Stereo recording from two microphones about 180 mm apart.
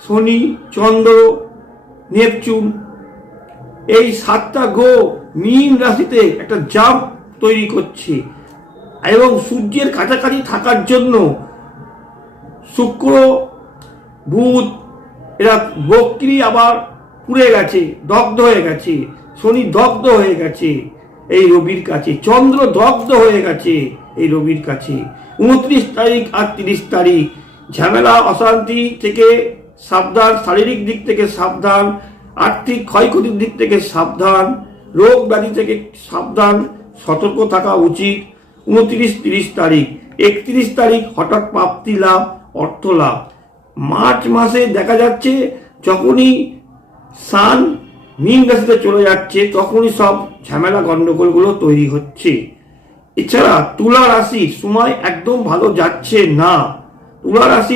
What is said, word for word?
শনি, চন্দ্র, Neptune, এই সাতটা গ্রহ মীন রাশিতে একটা জাম তৈরি করছে এবং সূর্যের কাছাকাছি থাকার জন্য শুক্র, বুধ এরা বক্রি আবার পুড়ে গেছে, দগ্ধ হয়ে গেছে। শনি দগ্ধ হয়ে গেছে এই রবির কাছে, চন্দ্র দগ্ধ হয়ে গেছে এই রবির কাছে। উনত্রিশ তারিখ আর তিরিশ তারিখ ঝামেলা অশান্তি থেকে সাবধান, শারীরিক দিক থেকে সাবধান, আর্থিক ক্ষয়ক্ষতির দিক থেকে সাবধান, রোগ ব্যাধি থেকে সাবধান, সতর্ক থাকা উচিত। উনত্রিশ তিরিশ তারিখ একত্রিশ তারিখ হঠাৎ প্রাপ্তি লাভ, অর্থ লাভ। মার্চ মাসে দেখা যাচ্ছে যখনই সান মীন রাশিতে চলে যাচ্ছে তখনই সব ঝামেলা গন্ডগোলগুলো তৈরি হচ্ছে। এছাড়া তুলা রাশির সময় একদম ভালো যাচ্ছে না। তুলা রাশি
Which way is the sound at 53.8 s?
10° left (ahead or behind).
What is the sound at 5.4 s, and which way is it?
A man's voice, 10° left (ahead or behind).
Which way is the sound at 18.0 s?
10° left (ahead or behind).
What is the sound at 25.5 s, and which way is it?
Speech, 10° left (ahead or behind).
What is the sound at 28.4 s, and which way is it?
Speech, 10° left (ahead or behind).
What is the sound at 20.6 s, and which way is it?
Speech, 10° left (ahead or behind).